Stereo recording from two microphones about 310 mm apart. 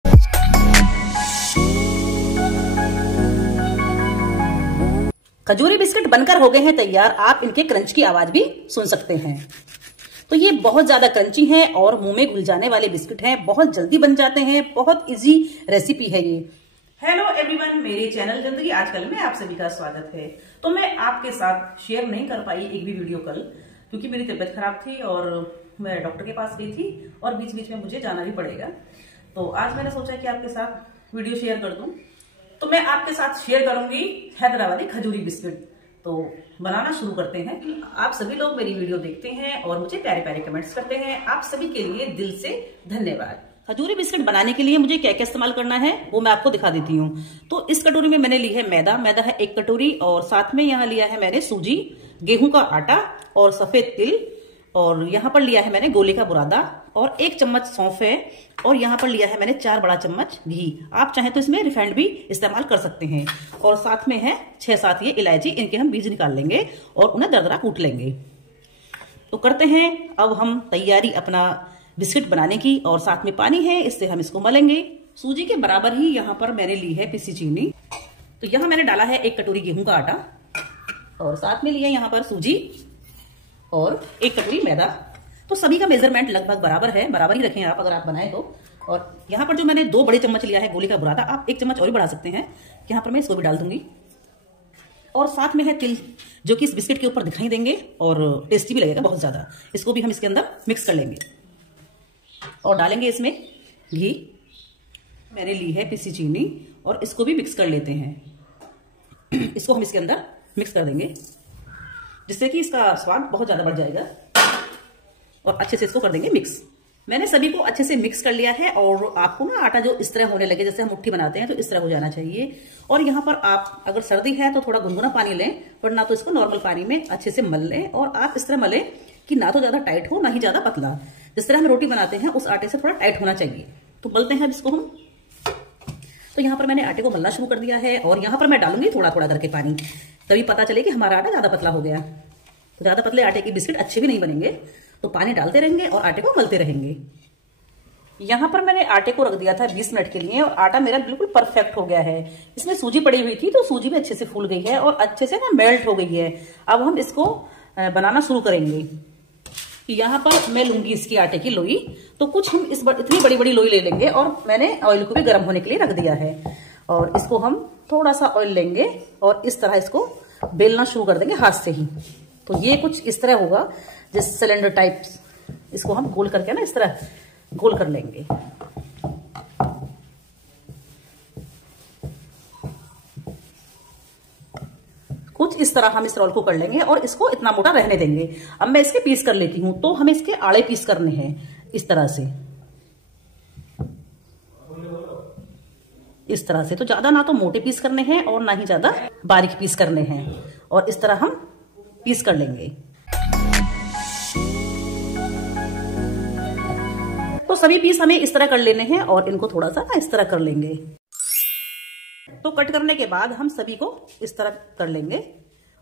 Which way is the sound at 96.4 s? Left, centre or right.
Right.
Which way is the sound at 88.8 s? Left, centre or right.
Right.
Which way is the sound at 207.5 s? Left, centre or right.
Centre.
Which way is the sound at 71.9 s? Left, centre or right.
Right.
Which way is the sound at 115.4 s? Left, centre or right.
Right.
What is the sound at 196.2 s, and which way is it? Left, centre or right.
A woman's voice, centre.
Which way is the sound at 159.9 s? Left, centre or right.
Right.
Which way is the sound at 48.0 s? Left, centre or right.
Right.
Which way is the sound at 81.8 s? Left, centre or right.
Right.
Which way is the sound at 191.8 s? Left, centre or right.
Centre.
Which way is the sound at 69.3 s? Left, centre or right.
Right.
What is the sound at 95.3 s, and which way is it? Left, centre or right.
Speech, right.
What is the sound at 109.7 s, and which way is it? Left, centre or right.
A woman's voice, right.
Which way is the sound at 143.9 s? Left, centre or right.
Right.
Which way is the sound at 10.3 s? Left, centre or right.
Centre.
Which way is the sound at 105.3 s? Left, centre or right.
Right.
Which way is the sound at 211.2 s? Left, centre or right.
Centre.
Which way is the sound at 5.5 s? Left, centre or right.
Centre.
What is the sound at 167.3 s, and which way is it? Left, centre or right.
A woman's voice, centre.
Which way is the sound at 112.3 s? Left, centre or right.
Right.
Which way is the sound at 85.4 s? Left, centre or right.
Right.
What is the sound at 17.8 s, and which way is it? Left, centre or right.
A woman's voice, centre.